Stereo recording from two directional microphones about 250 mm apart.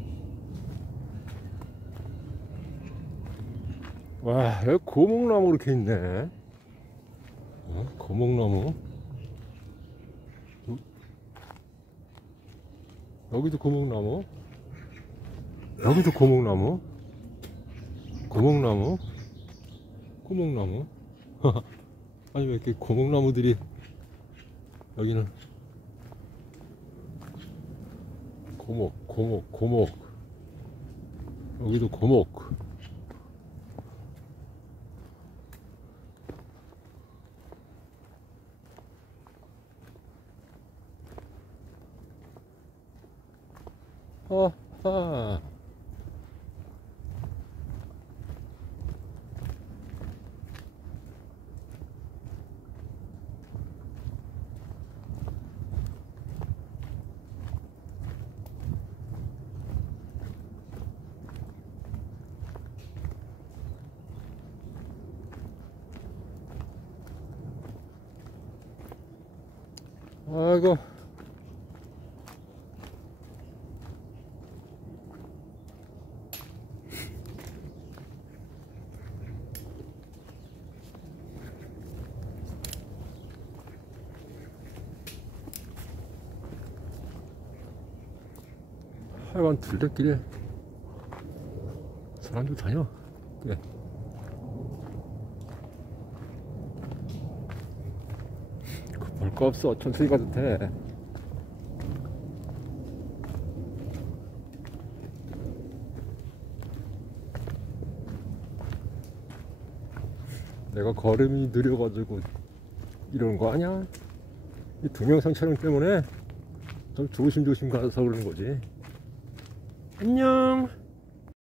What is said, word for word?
와, 여기 고목나무 이렇게 있네. 어? 고목나무. 여기도 고목나무. 여기도 고목나무. 고목나무. 고목나무. 아니, 왜 이렇게 고목나무들이 여기는 고목, 고목, 고목. 여기도 고목. 아하. 아이고. 하여간 둘레길에 사람들 다녀. 꽤. 볼 거 없어. 천천히 가도 돼. 내가 걸음이 느려가지고 이런 거 아니야? 이 동영상 촬영 때문에 좀 조심조심 가서 그러는 거지. 안녕.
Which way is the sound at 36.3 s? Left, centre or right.
Centre.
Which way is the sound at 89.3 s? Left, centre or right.
Centre.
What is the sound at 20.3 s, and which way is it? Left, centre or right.
Speech, left.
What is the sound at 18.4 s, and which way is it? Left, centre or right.
Speech, centre.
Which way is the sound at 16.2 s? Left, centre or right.
Centre.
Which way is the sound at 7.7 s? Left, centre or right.
Left.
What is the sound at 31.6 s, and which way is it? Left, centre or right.
Speech, left.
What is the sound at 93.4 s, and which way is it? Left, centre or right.
Speech, centre.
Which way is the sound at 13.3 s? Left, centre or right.
Centre.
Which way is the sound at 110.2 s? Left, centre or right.
Centre.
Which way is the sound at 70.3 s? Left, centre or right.
Centre.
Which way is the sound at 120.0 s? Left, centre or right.
Centre.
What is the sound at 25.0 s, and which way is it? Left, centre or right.
Speech, left.